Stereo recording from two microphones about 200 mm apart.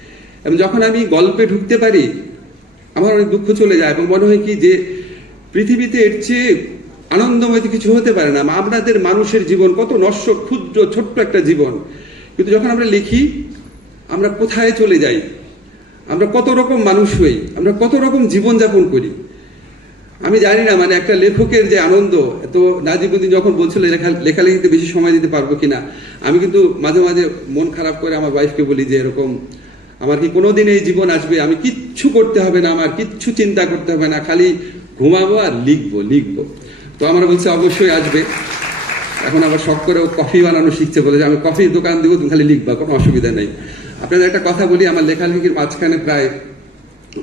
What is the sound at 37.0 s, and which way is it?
A man's voice, 60° right (ahead or behind).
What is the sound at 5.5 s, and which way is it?
A man's voice, 65° right (ahead or behind).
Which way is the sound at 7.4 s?
60° right (ahead or behind).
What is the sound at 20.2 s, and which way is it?
A man's voice, 60° right (ahead or behind).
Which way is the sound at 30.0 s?
60° right (ahead or behind).